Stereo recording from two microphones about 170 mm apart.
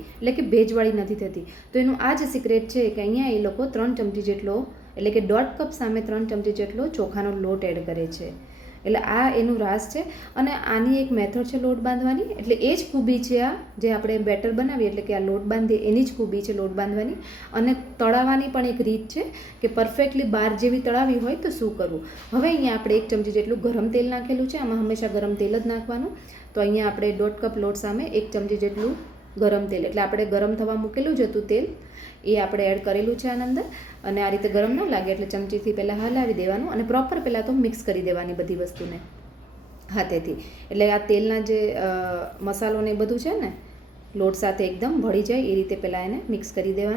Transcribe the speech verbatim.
એટલે કે ભેજવાળી નથી થતી. તો એનું આ જ સિક્રેટ છે કે અહીંયા એ લોકો ત્રણ ચમચી જેટલો એટલે કે દોઢ કપ સામે ત્રણ ચમચી જેટલો ચોખાનો લોટ એડ કરે છે. એટલે આ એનું રાસ છે. અને આની એક મેથડ છે લોટ બાંધવાની, એટલે એ જ ખૂબી છે આ જે આપણે બેટર બનાવીએ એટલે કે આ લોટ બાંધીએ એની જ ખૂબી છે લોટ બાંધવાની. અને તળાવવાની પણ એક રીત છે કે પરફેક્ટલી બાર જેવી તળાવી હોય તો શું કરવું. હવે અહીંયા આપણે એક ચમચી જેટલું ગરમ તેલ નાખેલું છે. આમાં હંમેશા ગરમ તેલ જ નાખવાનું. તો અહીંયા આપણે દોઢ કપ લોટ સામે એક ચમચી જેટલું ગરમ તેલ એટલે આપણે ગરમ થવા મૂકેલું જ હતું તેલ એ આપણે એડ કરેલું છે આની અંદર. અને આ રીતે ગરમ ન લાગે એટલે ચમચીથી પહેલાં હલાવી દેવાનું અને પ્રોપર પહેલાં તો મિક્સ કરી દેવાની બધી વસ્તુને હાથેથી. એટલે આ તેલના જે મસાલો ને બધું છે ને લોટ સાથે એકદમ ભળી જાય એ રીતે પહેલાં એને મિક્સ કરી દેવાનું.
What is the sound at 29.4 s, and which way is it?
A woman's voice, 20° right (ahead or behind).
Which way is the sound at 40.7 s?
20° right (ahead or behind).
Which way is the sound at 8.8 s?
20° right (ahead or behind).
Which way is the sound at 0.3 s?
15° right (ahead or behind).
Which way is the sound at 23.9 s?
20° right (ahead or behind).